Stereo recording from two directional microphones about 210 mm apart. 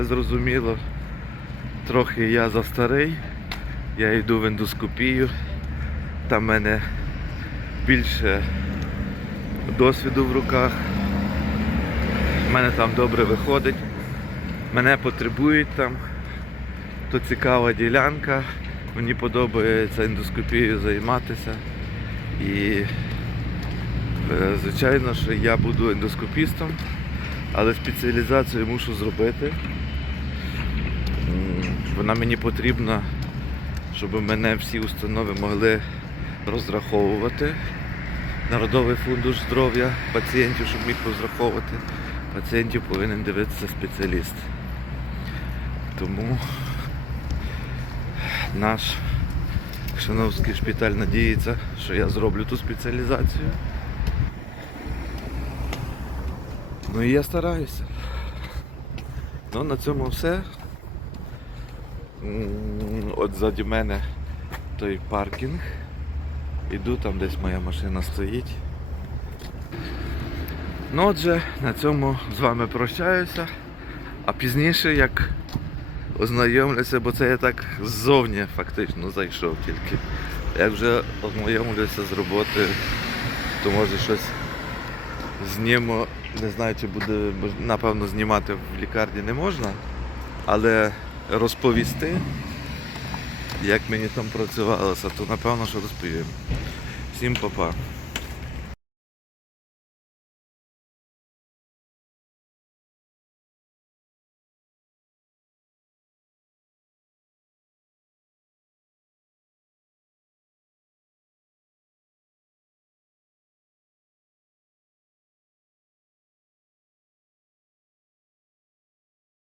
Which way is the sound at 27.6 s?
10° right (ahead or behind).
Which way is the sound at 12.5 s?
5° right (ahead or behind).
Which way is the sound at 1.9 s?
10° right (ahead or behind).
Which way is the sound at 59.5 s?
5° left (ahead or behind).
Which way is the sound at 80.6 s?
Centre (ahead or behind).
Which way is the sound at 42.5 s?
5° right (ahead or behind).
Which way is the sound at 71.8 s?
5° right (ahead or behind).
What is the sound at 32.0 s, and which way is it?
Speech, centre (ahead or behind).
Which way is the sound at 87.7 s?
5° right (ahead or behind).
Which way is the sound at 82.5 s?
50° right (ahead or behind).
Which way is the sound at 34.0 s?
5° right (ahead or behind).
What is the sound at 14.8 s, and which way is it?
Speech, 5° right (ahead or behind).